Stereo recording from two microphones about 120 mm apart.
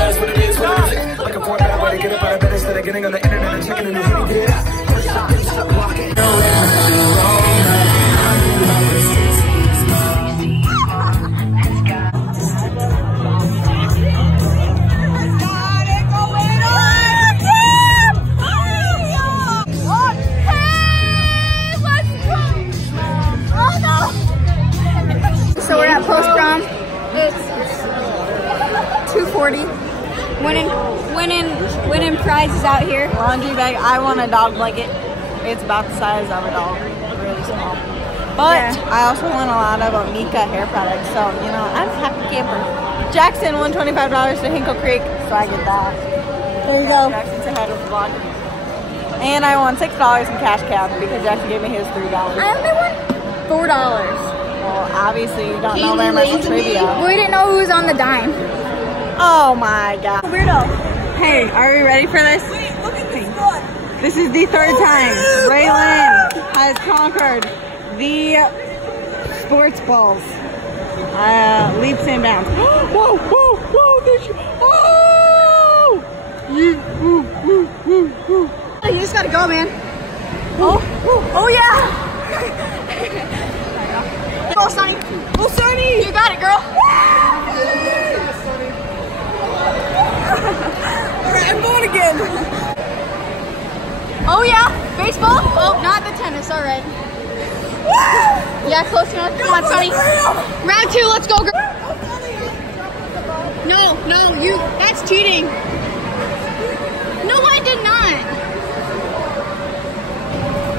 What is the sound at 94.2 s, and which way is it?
Speech, 5° right (ahead or behind).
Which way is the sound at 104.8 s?
65° right (ahead or behind).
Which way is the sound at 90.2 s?
20° right (ahead or behind).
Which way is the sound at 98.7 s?
5° right (ahead or behind).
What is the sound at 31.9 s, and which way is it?
Speech, 5° right (ahead or behind).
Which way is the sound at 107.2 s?
40° right (ahead or behind).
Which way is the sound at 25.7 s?
20° left (ahead or behind).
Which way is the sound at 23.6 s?
30° left (ahead or behind).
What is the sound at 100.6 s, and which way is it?
Speech, 5° right (ahead or behind).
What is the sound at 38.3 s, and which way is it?
A man's voice, centre (ahead or behind).